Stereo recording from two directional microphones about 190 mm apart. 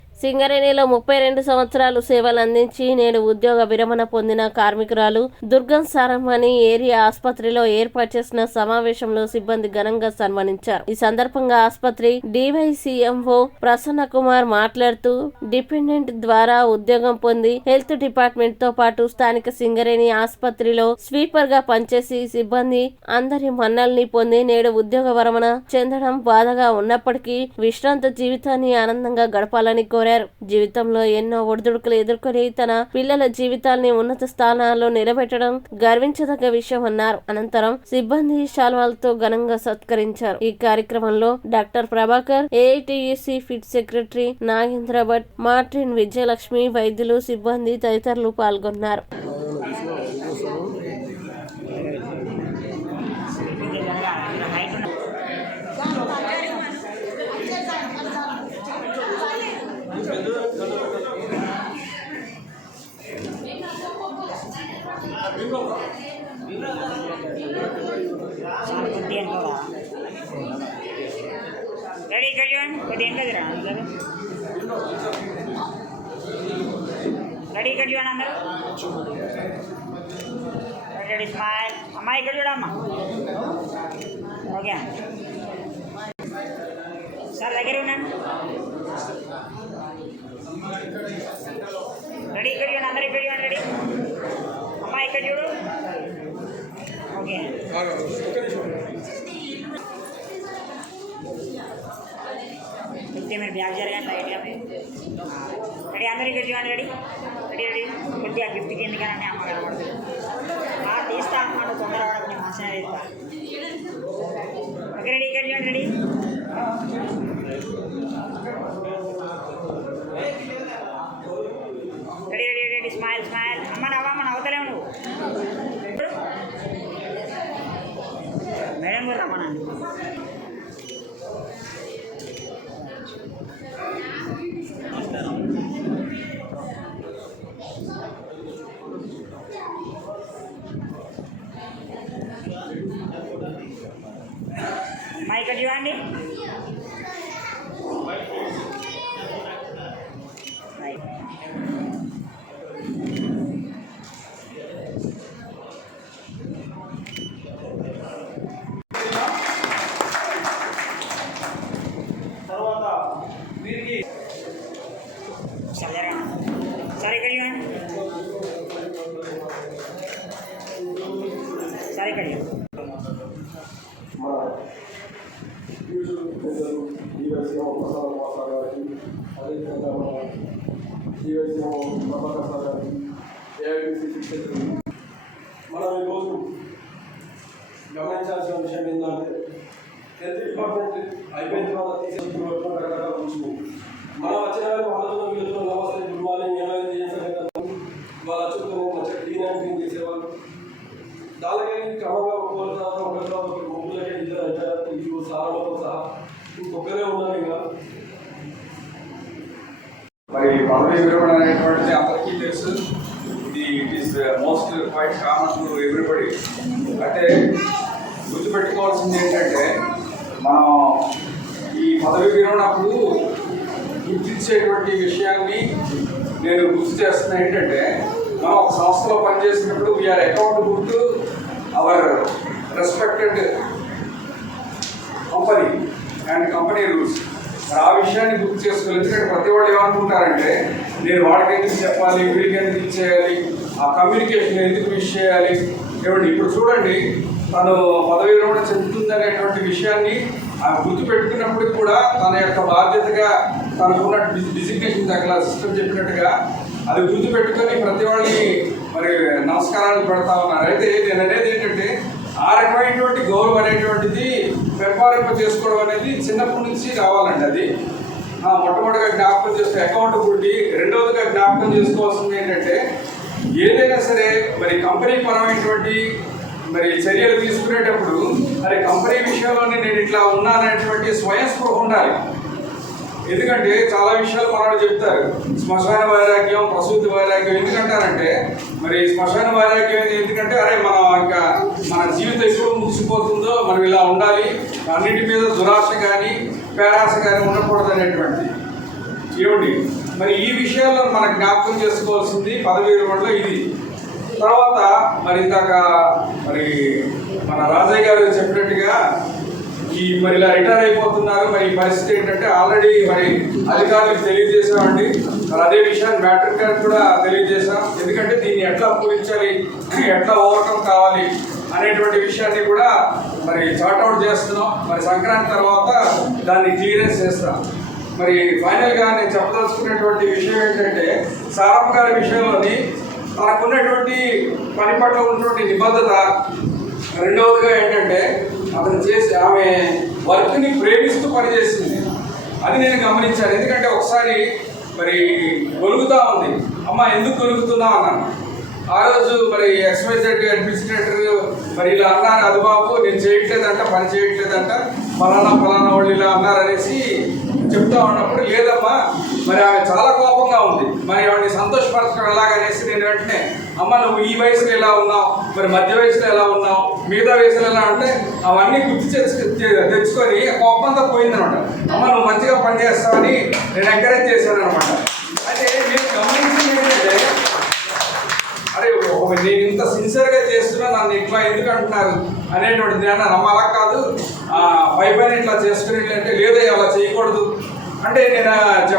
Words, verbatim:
సింగరేణిలో ముప్పై రెండు సంవత్సరాలు సేవలు అందించి నేను ఉద్యోగ విరమణ పొందిన కార్మికురాలు దుర్గం సారమ్మని ఏరియా ఆసుపత్రిలో ఏర్పాటు చేసిన సమావేశంలో సిబ్బంది ఘనంగా సన్మానించారు. ఈ సందర్భంగా ఆసుపత్రి డివైసీఎంఓ ప్రసన్న కుమార్ మాట్లాడుతూ డిపెండెంట్ ద్వారా ఉద్యోగం పొంది హెల్త్ డిపార్ట్మెంట్ తో పాటు స్థానిక సింగరేణి ఆసుపత్రిలో స్వీపర్ గా పనిచేసి సిబ్బంది అందరి మన్నల్ని పొంది నేడు ఉద్యోగ విరమణ చెందడం బాధగా ఉన్నప్పటికీ విశ్రాంత జీవితాన్ని ఆనందంగా గడపాలని కోరారు. జీవితంలో ఎన్నో ఒడిదుడుకులు ఎదుర్కొని తన పిల్లల జీవితాల్ని ఉన్నత స్థానాల్లో నిలబెట్టడం గర్వించదగ్గ విషయం అన్నారు. అనంతరం సిబ్బంది శాల్వాలతో ఘనంగా సత్కరించారు. ఈ కార్యక్రమంలో doctor Prabhakar, AITUC fit secretary Nagendra Bhatt, Martin, Vijayalakshmi, వైద్యులు, సిబ్బంది తదితరులు పాల్గొన్నారు. రెడీ కడియాన్ కొద్దిగా కదిరా అందరూ రెడీ కడియాన్ అందరూ రెడీ స్మైల్ అమ్మా ఇక్కడ చూడమ్మా ఓకే సార్ దగ్గర ఉన్నాను రెడీ కడియాన్ అందరు ఇక్కడ చూడండి రెడీ అమ్మా ఇక్కడ చూడు ఓకే మీరు బ్యాగ్ జరగండి లైట్గా రెడీ అందరూ ఇక్కడ చూడండి రెడీ రెడీ రెడీ కొద్దిగా గిఫ్ట్కి ఎందుకని అమ్మ కనబడుతుంది తీస్తా అన్నమాట తొందర వాడకు మంచిగా తీస్తా ఓకే రెడీ ఇక్కడ చూడండి ready ready ready ready smile smile అమ్మ నవ్వమ్మ నవ్వుతలేవు నువ్వు మేడం కూడా రమ్మనండి అమ్మా ఇక్కడ చూడండి తర్వాత వీరికి సరే ఇక్కడ చూడండి సరే ఇక్కడ పెద్దలు జీవసీమ ప్రసాద మోసా గారికి అదేవిధంగా మన జీవసీమ ప్రభాకర్ సార్ గారికి ఏఐటీసీ శిక్షకులు మనం ఈరోజు గమనించాల్సిన విషయం ఏంటంటే హెల్త్ డిపార్ట్మెంట్ అయిపోయిన తర్వాత తీసేసుకున్న రకరకాల ఉంచుకుంది మనం వచ్చిన వాళ్ళతో వీళ్ళతో నమస్తే గుడ్ మార్నింగ్ ఏమైనా చేసేసారు వాళ్ళు వచ్చుకుని మంచిగా క్లీన్ అండ్ క్లీన్ చేసేవాళ్ళు దానికి క్రమంగా ఒకరి తర్వాత ఒకరి తర్వాత ఒకరి ముగ్గులకే ఇద్దరు అవుతారు ఇటు సారలతో సహా ఇంకొకరే ఉన్నారు ఇంకా మరి పదవీ విరమణ అనేటువంటిది అందరికీ తెలుసు. ఇది it is most quite common to everybody. అంటే గుర్తుపెట్టుకోవాల్సింది ఏంటంటే మనం ఈ పదవీ విరమణప్పుడు గుర్తించేటువంటి విషయాన్ని నేను గుర్తు చేస్తున్నా. ఏంటంటే మనం ఒక సంస్థలో పనిచేసినప్పుడు we are accountable to our respected company and company rules. మరి ఆ విషయాన్ని గుర్తు చేసుకోవాలి. ఎందుకంటే ప్రతి వాళ్ళు ఏమనుకుంటారంటే నేను వాడికి ఎందుకు చెప్పాలి, వీడికి ఎందుకు ఇచ్చేయాలి, ఆ కమ్యూనికేషన్ ఎందుకు మిస్ చేయాలి. ఏమండి ఇప్పుడు చూడండి, తను పదవి విరమణ చెందుతుందనేటువంటి విషయాన్ని గుర్తుపెట్టుకున్నప్పుడు కూడా తన యొక్క బాధ్యతగా తనకున్న డిజిగ్నేషన్ దగ్గర సిస్టమ్ చెప్పినట్టుగా అది గుర్తుపెట్టుకొని ప్రతి వాళ్ళని మరి నమస్కారాలు పెడతా ఉన్నారు. అయితే నేను అనేది ఏంటంటే ఆ రకమైనటువంటి గౌరవం అనేటువంటిది పెంపొందింప చేసుకోవడం అనేది చిన్నప్పటి నుంచి రావాలండి. అది మొట్టమొదటిగా జ్ఞాపకం చేస్తే అకౌంటబిలిటీ. రెండవదిగా జ్ఞాపకం చేసుకోవాల్సింది ఏంటంటే ఏదైనా సరే మరి కంపెనీ పరమైనటువంటి మరి చర్యలు తీసుకునేటప్పుడు మరి కంపెనీ విషయంలోనే నేను ఇట్లా ఉన్నాననేటువంటి స్వయం స్పృహ ఉండాలి. ఎందుకంటే చాలా విషయాలు మనవాళ్ళు చెప్తారు, శ్మశాన వైరాగ్యం, ప్రసూతి వైరాగ్యం. ఎందుకంటారంటే మరి శ్మశాన వైరాగ్యం ఎందుకంటే అరే మనం ఇంకా మన జీవితం ఎప్పుడు ముగిసిపోతుందో మనం ఇలా ఉండాలి, అన్నింటి మీద దురాశ కానీ పేరాశ కానీ ఉండకూడదు అనేటువంటిది. ఏమిటి మరి ఈ విషయాల్లో మనం జ్ఞాపకం చేసుకోవాల్సింది పదవీ విరమణలో ఇది. తర్వాత మరి ఇందాక మరి మన రాజయ్య గారు చెప్పినట్టుగా ఈ మరి ఇలా రిటైర్ అయిపోతున్నారు. మరి ఈ పరిస్థితి ఏంటంటే ఆల్రెడీ మరి అధికారులకు తెలియజేసామండి. మరి అదే విషయాన్ని మ్యాటర్ గారికి కూడా తెలియజేసాం. ఎందుకంటే దీన్ని ఎట్లా పూరించాలి, ఎట్లా ఓవర్కమ్ కావాలి అనేటువంటి విషయాన్ని కూడా మరి చార్ట్అవుట్ చేస్తున్నాం. మరి సంక్రాంతి తర్వాత దాన్ని క్లియరెన్స్ చేస్తాం. మరి ఫైనల్గా నేను చెప్పదలుచుకునేటువంటి విషయం ఏంటంటే సారమ్మ గారి విషయంలోని తనకున్నటువంటి పని పట్ల ఉన్నటువంటి నిబద్ధత, రెండవదిగా ఏంటంటే అతను చేసి ఆమె వర్క్ని ప్రేమిస్తూ పనిచేసింది. అది నేను గమనించాను. ఎందుకంటే ఒకసారి మరి గొలుగుతూ ఉంది, అమ్మ ఎందుకు గొలుగుతున్నా అన్నాను. ఆ రోజు మరి ఎక్స్వైజెడ్ అడ్మినిస్ట్రేటర్ మరి ఇలా అన్నారు, అది బాబు నేను చేయట్లేదంట, పని చేయట్లేదంట, ఫలానా ఫలానా వాళ్ళు ఇలా అన్నారనేసి చెప్తా ఉన్నప్పుడు లేదమ్మా మరి ఆమె చాలా కోపంగా ఉంది, మరి ఆవిడని సంతోషపరచడం ఎలాగనేసి నేను వెంటనే అమ్మ నువ్వు ఈ వయసులో ఎలా ఉన్నావు, మరి మధ్య వయసులో ఎలా ఉన్నావు, మిగతా వయసులో ఎలా అంటే అవన్నీ గుర్తు తెచ్చుకొని కోపంతో పోయిందనమాట. అమ్మ నువ్వు మంచిగా పనిచేస్తావని నేను ఎంకరేజ్ చేశాను అనమాట. అయితే నేను గమనించింది ఏంటంటే అరే నేను ఇంత సిన్సియర్గా చేస్తున్నా నన్ను ఇట్లా ఎందుకు అంటున్నారు అనేటువంటి జ్ఞానం అమ్మ అలా కాదు, పై పైన ఇట్లా చేసుకుని అంటే లేదా అలా చేయకూడదు అంటే నేను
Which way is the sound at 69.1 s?
40° right (ahead or behind).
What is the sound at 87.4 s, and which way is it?
A woman's voice, 40° right (ahead or behind).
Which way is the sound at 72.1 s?
35° right (ahead or behind).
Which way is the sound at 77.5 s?
30° right (ahead or behind).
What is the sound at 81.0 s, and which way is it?
A woman's voice, 35° right (ahead or behind).